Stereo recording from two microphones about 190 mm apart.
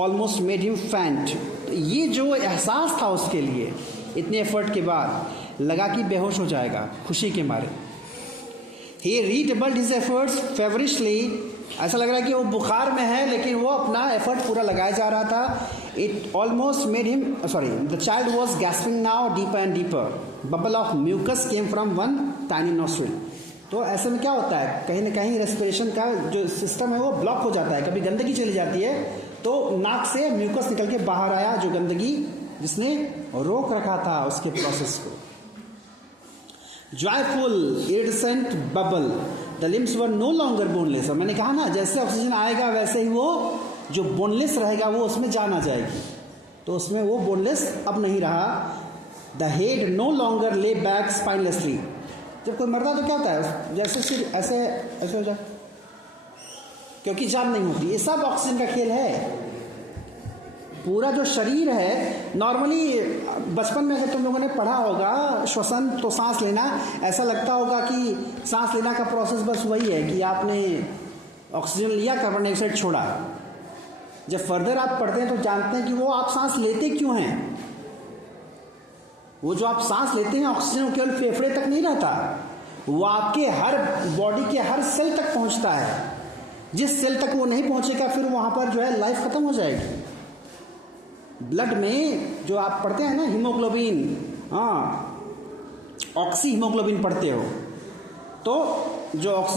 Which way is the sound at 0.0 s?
30° right (ahead or behind).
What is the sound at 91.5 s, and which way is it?
A man's voice, 30° right (ahead or behind).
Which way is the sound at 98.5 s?
30° right (ahead or behind).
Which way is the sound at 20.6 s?
30° right (ahead or behind).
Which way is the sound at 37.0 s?
35° right (ahead or behind).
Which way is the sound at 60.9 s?
25° right (ahead or behind).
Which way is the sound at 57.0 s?
35° right (ahead or behind).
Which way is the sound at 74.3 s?
30° right (ahead or behind).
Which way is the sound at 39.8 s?
30° right (ahead or behind).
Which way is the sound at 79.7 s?
30° right (ahead or behind).